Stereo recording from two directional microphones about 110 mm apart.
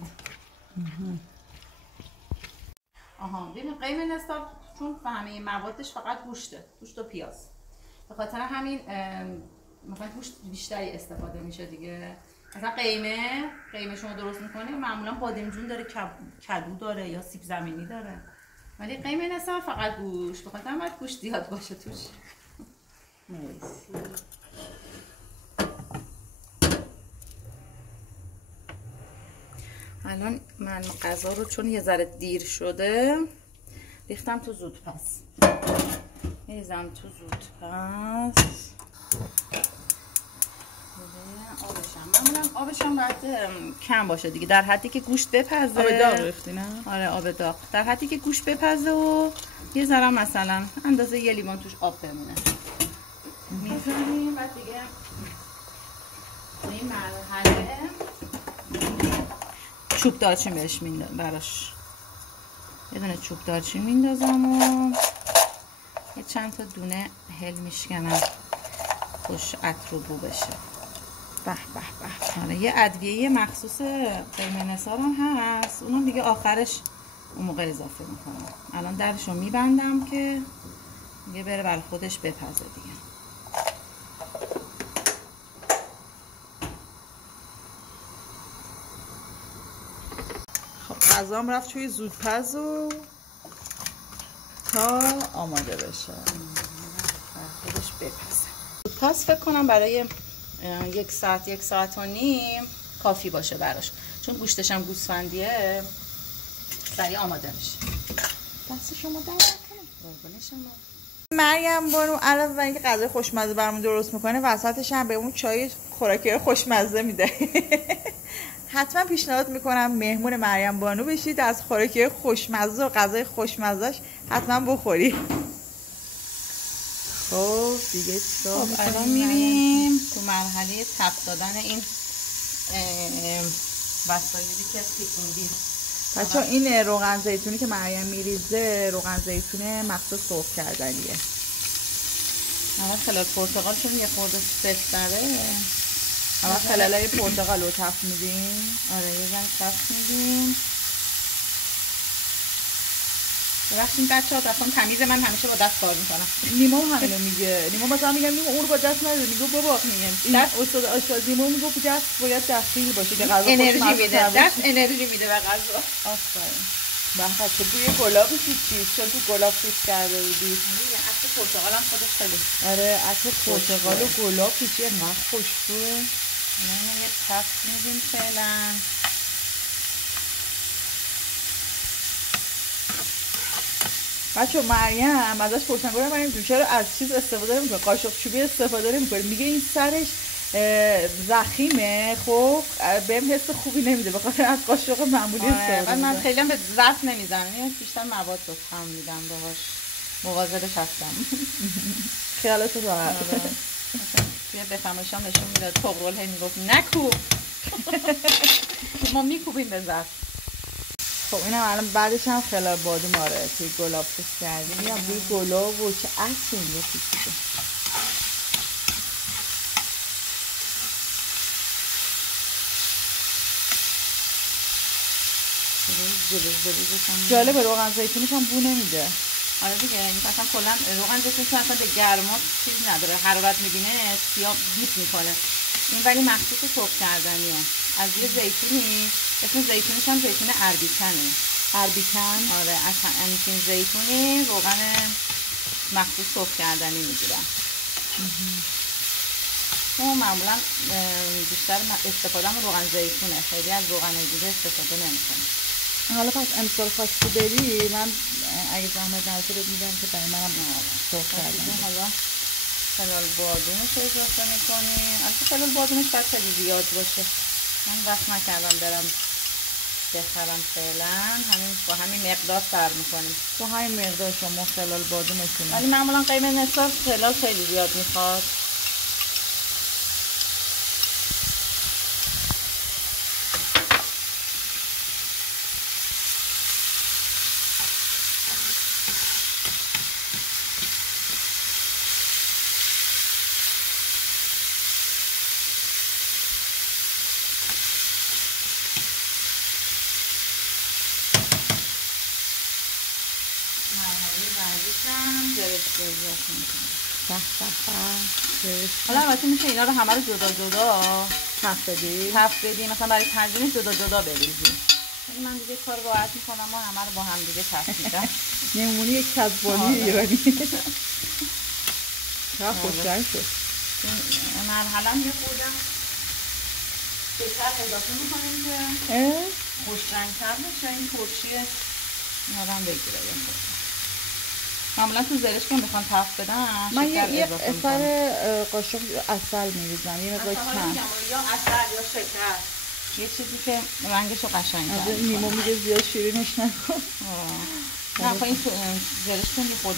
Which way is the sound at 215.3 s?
20° right (ahead or behind).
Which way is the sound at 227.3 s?
10° right (ahead or behind).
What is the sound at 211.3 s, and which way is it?
Speech, 15° right (ahead or behind).